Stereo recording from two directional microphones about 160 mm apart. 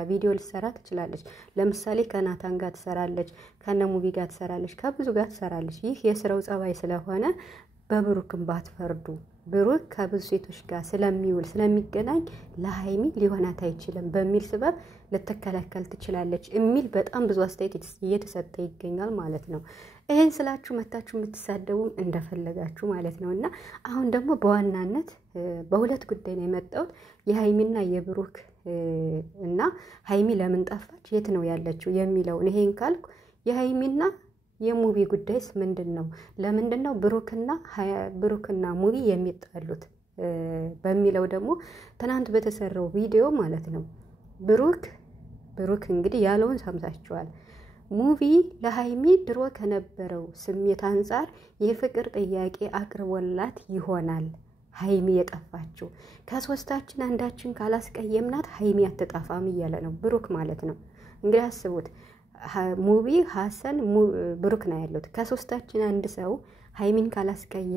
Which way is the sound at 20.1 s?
20° left (ahead or behind).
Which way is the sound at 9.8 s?
20° left (ahead or behind).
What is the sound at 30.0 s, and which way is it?
Speech, centre (ahead or behind).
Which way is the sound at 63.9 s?
10° left (ahead or behind).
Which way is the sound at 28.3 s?
20° left (ahead or behind).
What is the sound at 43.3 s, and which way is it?
A woman's voice, 20° left (ahead or behind).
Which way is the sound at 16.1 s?
Centre (ahead or behind).